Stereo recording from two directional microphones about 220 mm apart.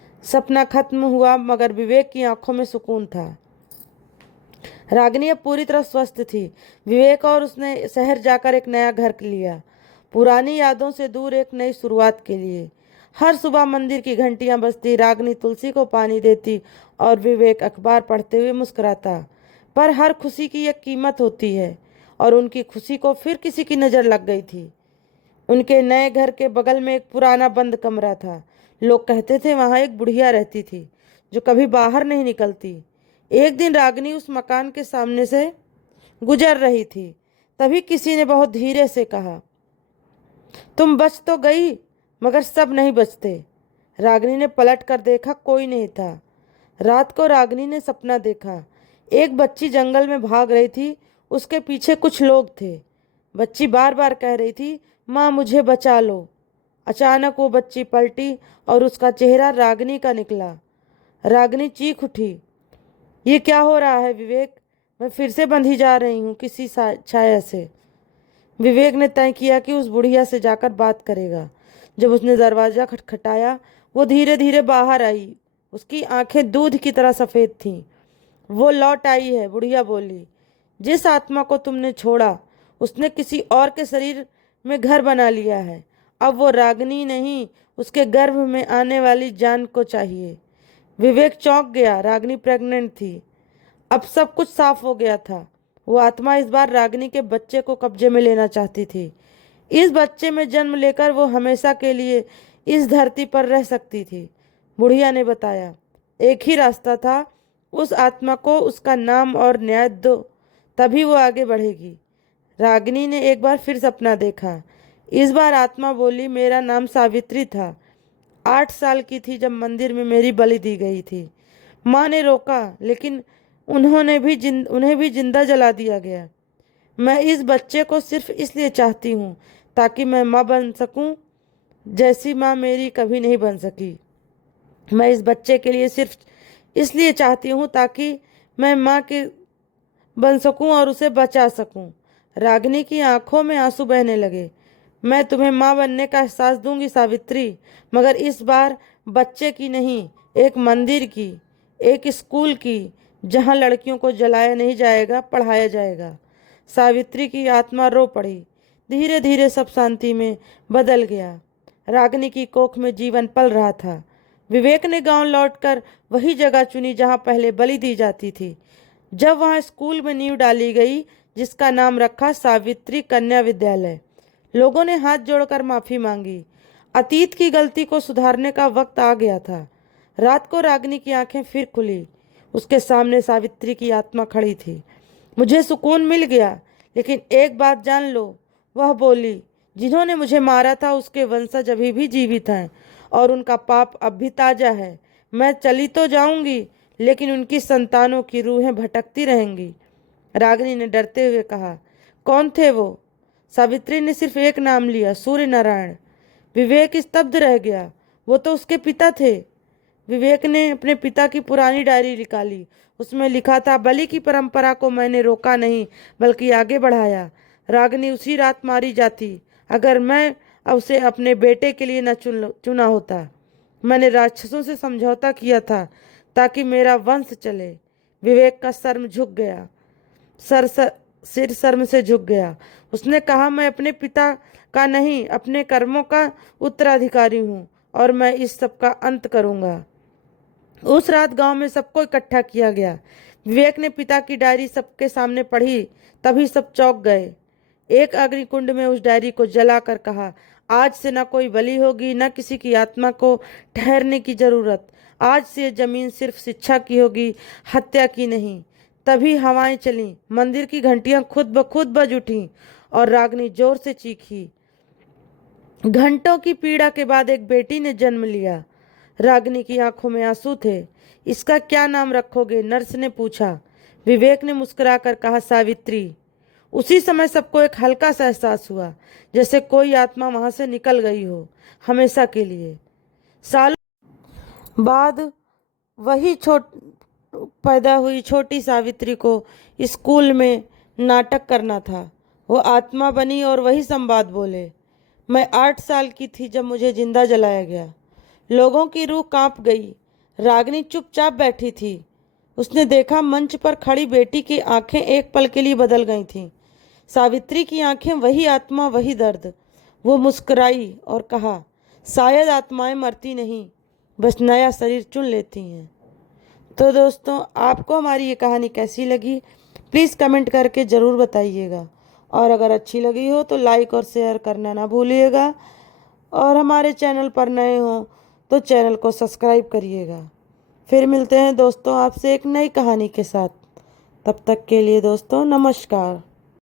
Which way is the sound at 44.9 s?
40° left (ahead or behind).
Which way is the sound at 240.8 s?
50° left (ahead or behind).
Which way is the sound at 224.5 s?
45° left (ahead or behind).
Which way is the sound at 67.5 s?
45° left (ahead or behind).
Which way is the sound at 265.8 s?
45° left (ahead or behind).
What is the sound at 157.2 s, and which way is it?
Speech, 45° left (ahead or behind).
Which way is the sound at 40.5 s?
40° left (ahead or behind).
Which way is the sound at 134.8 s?
40° left (ahead or behind).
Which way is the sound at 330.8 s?
30° left (ahead or behind).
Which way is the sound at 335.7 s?
30° left (ahead or behind).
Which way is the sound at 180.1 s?
45° left (ahead or behind).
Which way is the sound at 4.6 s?
45° left (ahead or behind).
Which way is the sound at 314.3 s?
30° left (ahead or behind).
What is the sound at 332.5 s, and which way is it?
A woman's voice, 30° left (ahead or behind).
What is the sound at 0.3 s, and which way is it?
Speech, 45° left (ahead or behind).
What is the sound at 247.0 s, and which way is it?
Speech, 50° left (ahead or behind).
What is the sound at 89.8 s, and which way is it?
A man's voice, 45° left (ahead or behind).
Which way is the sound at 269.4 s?
50° left (ahead or behind).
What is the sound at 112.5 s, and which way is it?
Speech, 45° left (ahead or behind).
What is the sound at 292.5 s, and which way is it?
Speech, 35° left (ahead or behind).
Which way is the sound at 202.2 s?
45° left (ahead or behind).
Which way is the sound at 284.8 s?
40° left (ahead or behind).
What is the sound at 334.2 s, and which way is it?
Music, 30° left (ahead or behind).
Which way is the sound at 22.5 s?
45° left (ahead or behind).